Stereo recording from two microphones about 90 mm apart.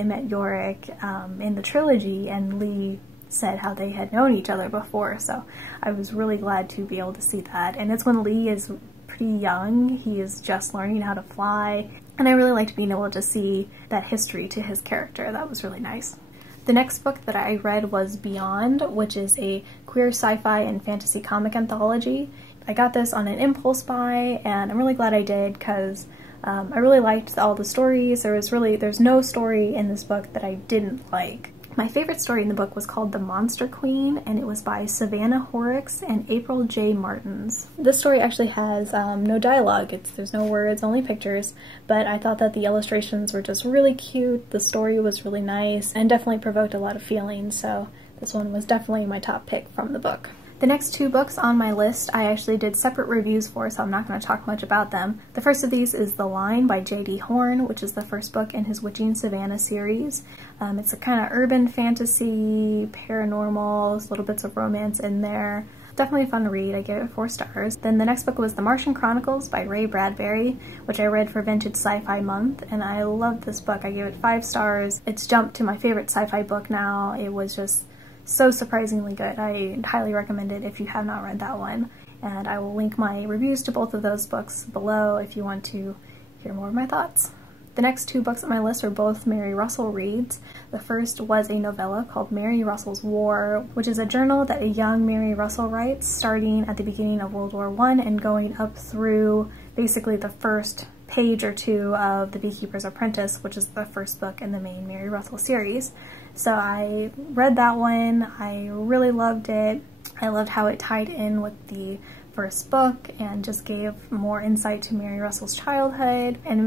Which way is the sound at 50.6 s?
35° right (ahead or behind).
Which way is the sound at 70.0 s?
35° right (ahead or behind).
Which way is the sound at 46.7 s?
65° right (ahead or behind).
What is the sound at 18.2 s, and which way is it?
A woman's voice, 50° right (ahead or behind).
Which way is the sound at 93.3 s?
35° right (ahead or behind).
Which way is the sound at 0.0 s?
30° right (ahead or behind).